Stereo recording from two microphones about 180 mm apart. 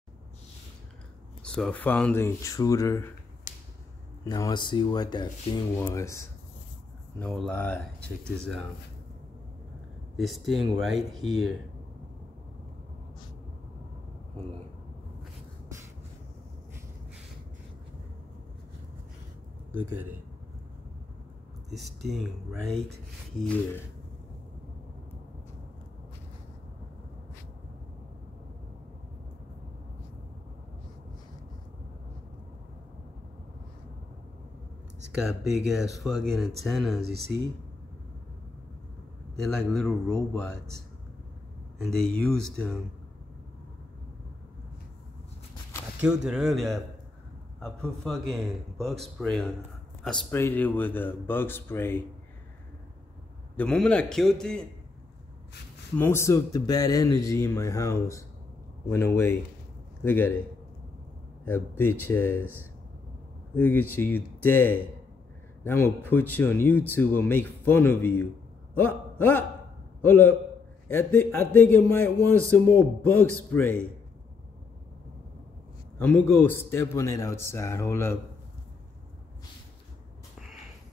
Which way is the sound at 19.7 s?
10° right (ahead or behind).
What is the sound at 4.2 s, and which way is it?
Speech, 20° left (ahead or behind).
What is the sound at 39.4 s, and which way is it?
Speech, centre (ahead or behind).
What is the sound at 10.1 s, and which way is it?
Speech, centre (ahead or behind).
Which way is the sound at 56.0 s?
15° left (ahead or behind).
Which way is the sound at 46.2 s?
5° right (ahead or behind).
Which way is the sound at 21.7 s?
Centre (ahead or behind).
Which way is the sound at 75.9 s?
10° left (ahead or behind).